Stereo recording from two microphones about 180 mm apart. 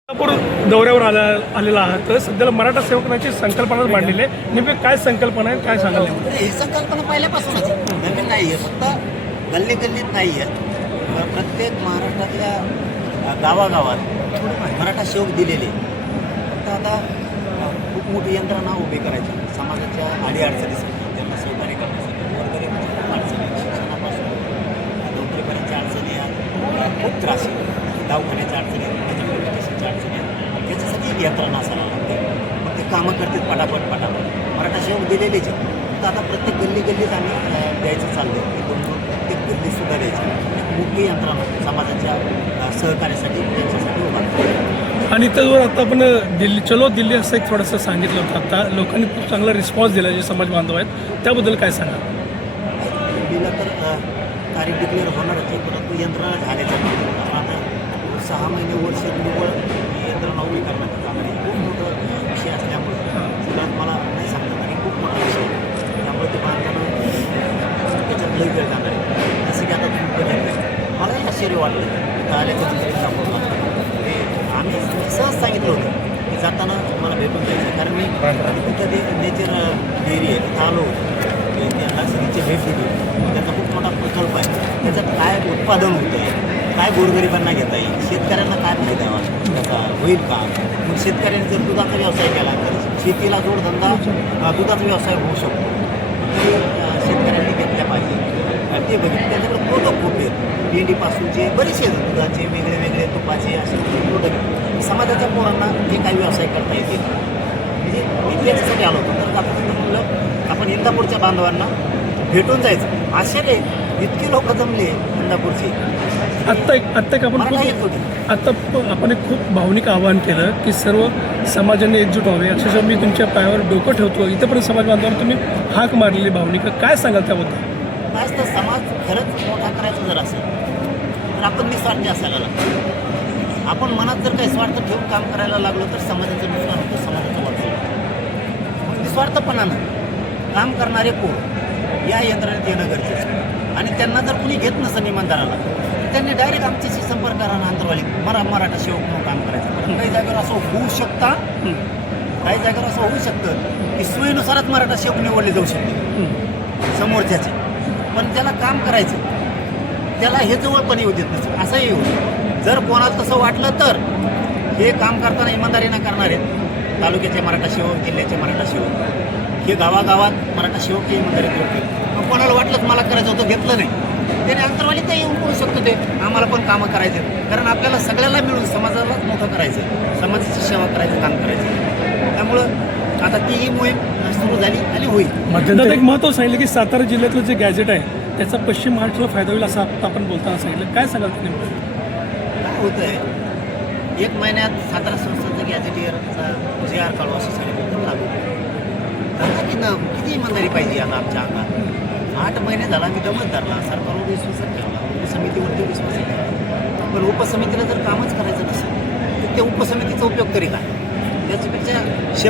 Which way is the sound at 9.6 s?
20° right (ahead or behind).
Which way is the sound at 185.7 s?
25° right (ahead or behind).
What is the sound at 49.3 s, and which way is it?
Speech, 30° right (ahead or behind).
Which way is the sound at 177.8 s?
50° right (ahead or behind).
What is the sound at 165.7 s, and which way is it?
Speech, 50° right (ahead or behind).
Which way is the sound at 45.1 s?
30° right (ahead or behind).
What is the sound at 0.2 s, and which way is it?
Speech, centre (ahead or behind).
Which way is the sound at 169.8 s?
45° right (ahead or behind).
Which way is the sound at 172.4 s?
55° right (ahead or behind).